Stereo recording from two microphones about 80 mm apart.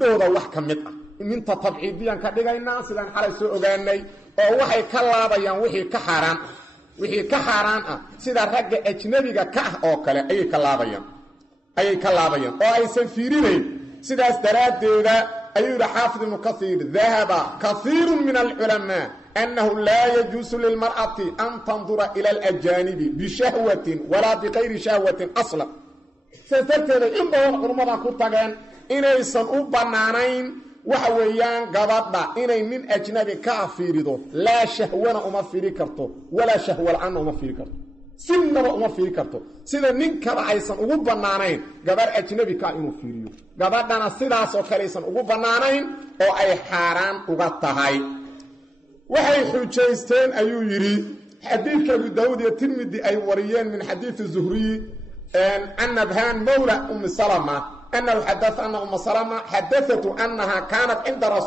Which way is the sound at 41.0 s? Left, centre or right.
Centre.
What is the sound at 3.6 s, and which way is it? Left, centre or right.
A man's voice, centre.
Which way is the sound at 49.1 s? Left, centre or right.
Centre.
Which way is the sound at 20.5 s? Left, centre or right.
Centre.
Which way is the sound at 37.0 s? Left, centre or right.
Centre.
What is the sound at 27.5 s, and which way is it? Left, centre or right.
A man's voice, centre.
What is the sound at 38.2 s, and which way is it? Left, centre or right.
A woman's voice, centre.